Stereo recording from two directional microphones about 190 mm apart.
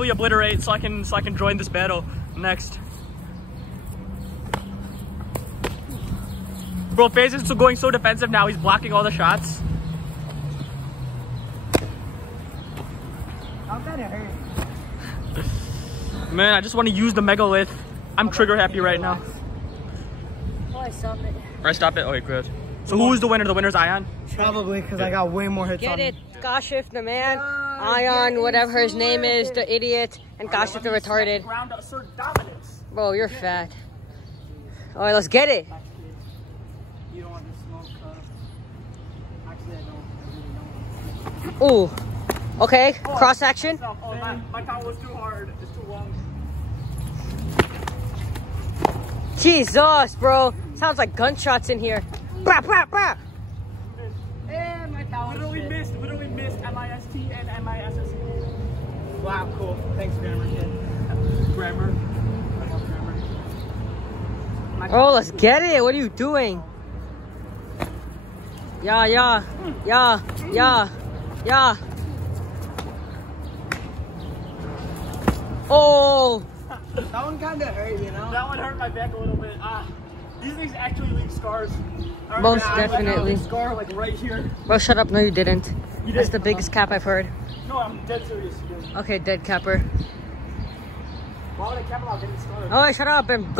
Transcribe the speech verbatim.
Obliterate so I can so I can join this battle next. Bro, FaZe is going so defensive now. He's blocking all the shots. How did it hurt? Man, I just want to use the megalith. I'm trigger happy right now. Oh, I stop it. I stop it. Okay, good. So who is the winner? The winner's Ion. Probably because I got way more hits. Get on it, Kashif the man. Uh, Ion, yeah, whatever his name is, the idiot, and Kashif the retarded. Bro, you're fat. All right, let's get it. You don't want to smoke. Uh, actually, I don't. Ooh. Okay. Oh, cross action. Oh, my, my count was too hard. It's too long. Jesus, bro. Sounds like gunshots in here. Bah, bah, bah. And my count literally missed. Literally missed M I S T and M I S S E. Wow, cool. Thanks, Grammar Kid. Grammar. I love Grammar. Oh, let's get it. What are you doing? Yeah, yeah, yeah, yeah, yeah. Oh! That one kind of hurt, you know? That one hurt my back a little bit. Ah, these things actually leave scars. Right, most man, definitely. Like, scar, like right here. Bro, shut up. No, you didn't. You That's did. the biggest uh, cap I've heard. No, I'm dead serious. Okay, dead capper. Why would I cap about getting scars? Oh, shut up and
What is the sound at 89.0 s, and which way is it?
Speech, 15° left (ahead or behind).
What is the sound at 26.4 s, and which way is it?
Speech, 10° left (ahead or behind).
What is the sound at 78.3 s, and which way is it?
Speech, 20° left (ahead or behind).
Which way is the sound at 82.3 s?
10° left (ahead or behind).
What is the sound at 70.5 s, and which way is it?
Speech, 15° left (ahead or behind).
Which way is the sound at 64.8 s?
15° left (ahead or behind).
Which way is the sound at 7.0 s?
5° right (ahead or behind).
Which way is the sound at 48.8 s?
Centre (ahead or behind).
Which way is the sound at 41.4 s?
15° left (ahead or behind).